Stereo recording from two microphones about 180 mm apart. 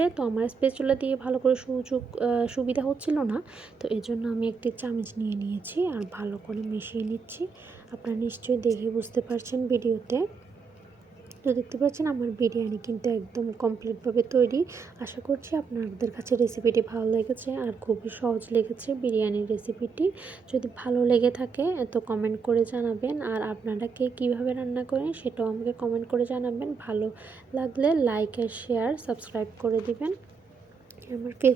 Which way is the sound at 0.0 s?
5° right (ahead or behind).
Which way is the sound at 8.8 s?
15° right (ahead or behind).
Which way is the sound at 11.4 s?
15° right (ahead or behind).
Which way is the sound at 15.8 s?
15° right (ahead or behind).